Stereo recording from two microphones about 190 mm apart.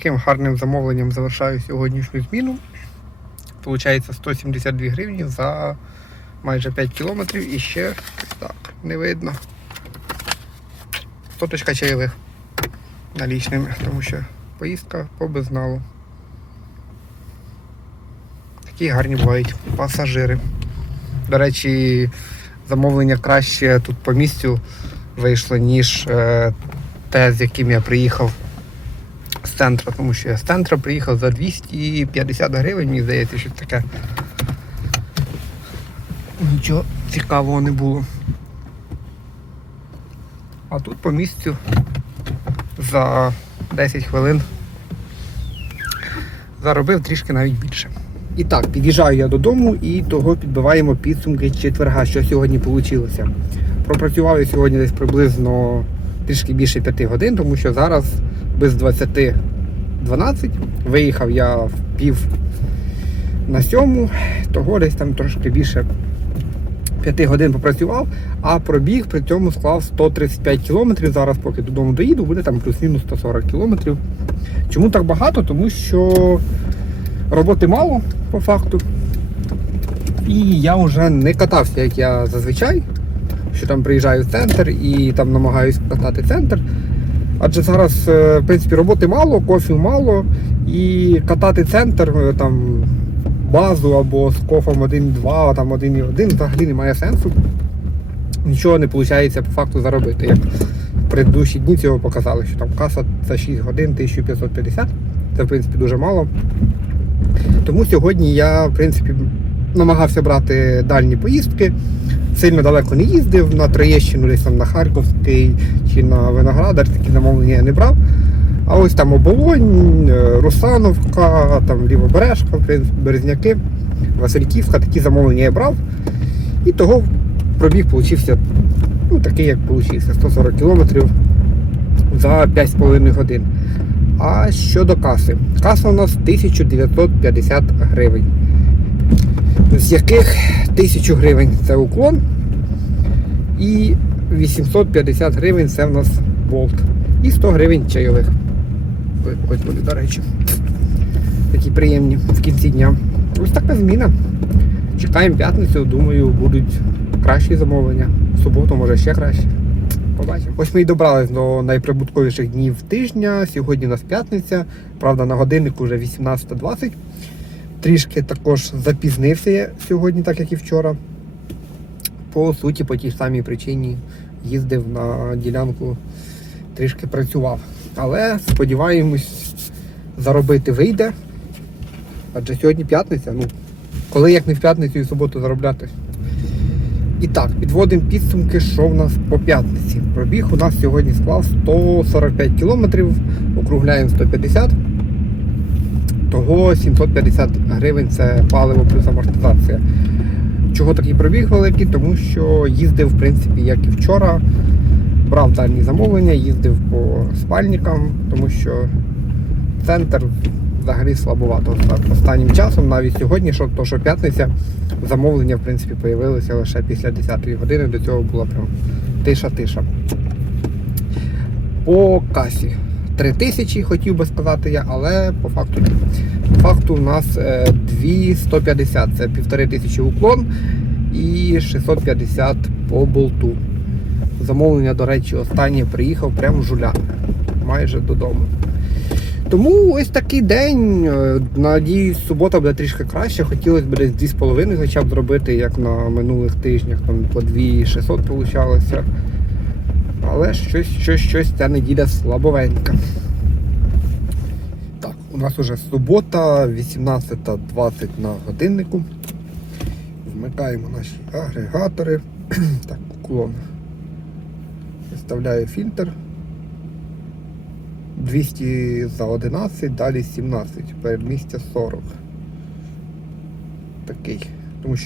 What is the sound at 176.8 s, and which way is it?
Speech, 5° right (ahead or behind).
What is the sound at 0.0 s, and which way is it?
Speech, 5° right (ahead or behind).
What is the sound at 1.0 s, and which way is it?
Speech, 15° right (ahead or behind).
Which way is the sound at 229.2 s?
5° right (ahead or behind).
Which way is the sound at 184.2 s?
5° right (ahead or behind).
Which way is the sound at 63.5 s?
5° right (ahead or behind).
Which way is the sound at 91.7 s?
5° right (ahead or behind).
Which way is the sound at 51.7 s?
5° right (ahead or behind).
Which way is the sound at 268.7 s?
5° right (ahead or behind).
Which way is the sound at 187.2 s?
Centre (ahead or behind).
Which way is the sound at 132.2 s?
5° right (ahead or behind).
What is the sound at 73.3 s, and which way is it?
Speech, 5° right (ahead or behind).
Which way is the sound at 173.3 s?
5° right (ahead or behind).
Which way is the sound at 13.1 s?
Centre (ahead or behind).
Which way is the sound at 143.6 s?
Centre (ahead or behind).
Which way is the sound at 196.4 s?
5° right (ahead or behind).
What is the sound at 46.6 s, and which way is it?
Speech, 20° right (ahead or behind).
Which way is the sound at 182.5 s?
Centre (ahead or behind).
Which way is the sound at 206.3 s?
Centre (ahead or behind).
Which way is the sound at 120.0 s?
Centre (ahead or behind).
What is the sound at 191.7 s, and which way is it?
Speech, 30° right (ahead or behind).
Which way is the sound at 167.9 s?
Centre (ahead or behind).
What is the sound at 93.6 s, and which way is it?
Speech, 5° right (ahead or behind).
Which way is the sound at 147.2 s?
Centre (ahead or behind).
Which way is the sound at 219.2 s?
Centre (ahead or behind).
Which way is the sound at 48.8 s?
25° right (ahead or behind).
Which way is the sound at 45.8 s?
15° right (ahead or behind).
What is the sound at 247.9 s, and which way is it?
Speech, 5° right (ahead or behind).